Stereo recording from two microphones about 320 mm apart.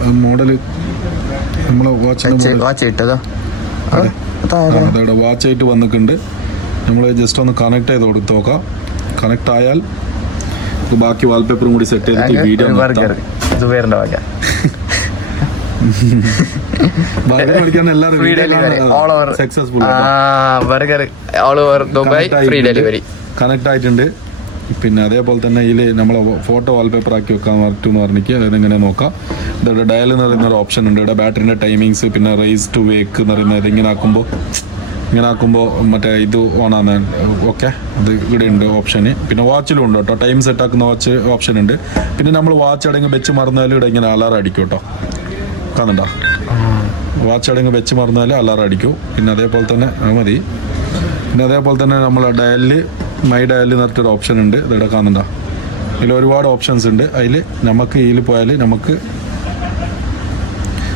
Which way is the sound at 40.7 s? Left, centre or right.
Right.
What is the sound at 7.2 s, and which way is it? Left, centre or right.
A man's voice, right.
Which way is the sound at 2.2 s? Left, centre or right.
Centre.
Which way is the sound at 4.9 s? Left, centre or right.
Right.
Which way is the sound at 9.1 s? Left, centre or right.
Right.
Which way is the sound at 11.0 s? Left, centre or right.
Right.